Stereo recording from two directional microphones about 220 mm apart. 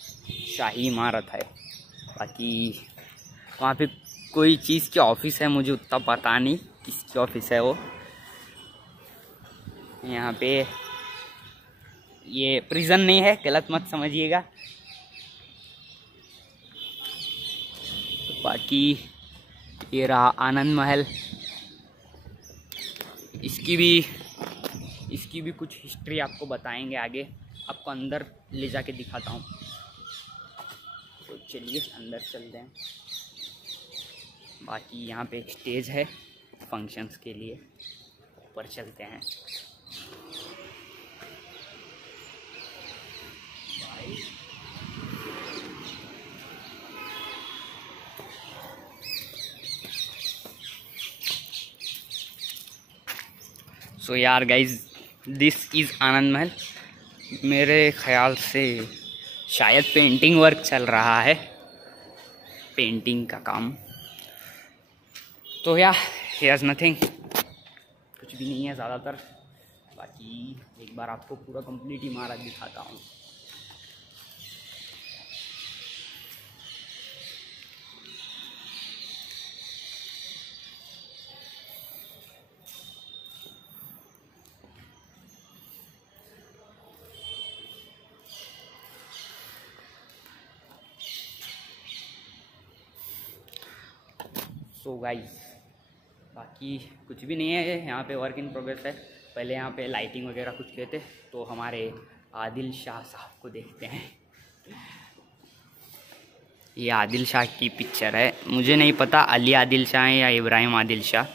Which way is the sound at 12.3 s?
5° right (ahead or behind).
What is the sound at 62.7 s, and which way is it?
Speech, 5° left (ahead or behind).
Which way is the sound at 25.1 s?
5° left (ahead or behind).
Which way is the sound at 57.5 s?
10° right (ahead or behind).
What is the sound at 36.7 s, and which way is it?
Speech, centre (ahead or behind).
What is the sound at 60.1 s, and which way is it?
Speech, centre (ahead or behind).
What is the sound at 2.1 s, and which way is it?
Speech, 10° left (ahead or behind).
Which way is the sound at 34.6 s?
5° left (ahead or behind).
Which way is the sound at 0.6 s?
5° right (ahead or behind).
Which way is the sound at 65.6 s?
20° left (ahead or behind).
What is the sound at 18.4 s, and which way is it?
Speech, centre (ahead or behind).